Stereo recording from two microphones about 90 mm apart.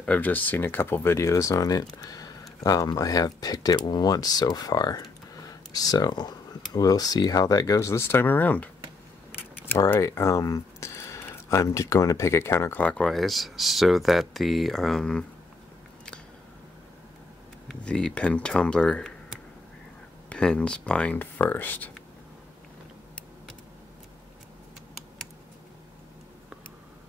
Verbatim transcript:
I've just seen a couple videos on it. Um, I have picked it once so far, so we'll see how that goes this time around. Alright, um, I'm going to pick it counterclockwise so that the um, the pen tumbler pins bind first.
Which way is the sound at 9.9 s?
35° left (ahead or behind).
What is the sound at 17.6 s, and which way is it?
Speech, 10° left (ahead or behind).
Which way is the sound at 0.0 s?
15° left (ahead or behind).